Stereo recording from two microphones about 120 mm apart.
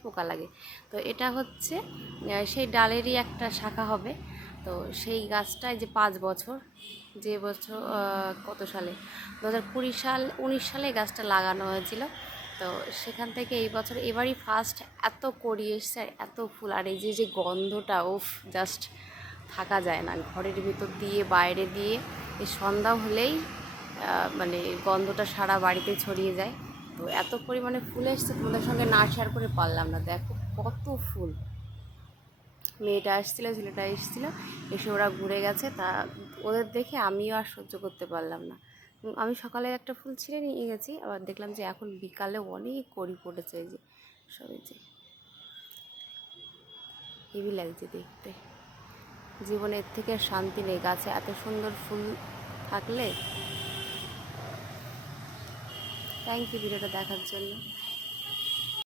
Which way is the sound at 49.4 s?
20° right (ahead or behind).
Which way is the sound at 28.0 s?
30° right (ahead or behind).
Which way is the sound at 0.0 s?
10° right (ahead or behind).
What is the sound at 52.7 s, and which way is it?
Speech, 20° right (ahead or behind).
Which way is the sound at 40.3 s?
30° right (ahead or behind).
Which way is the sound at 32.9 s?
20° right (ahead or behind).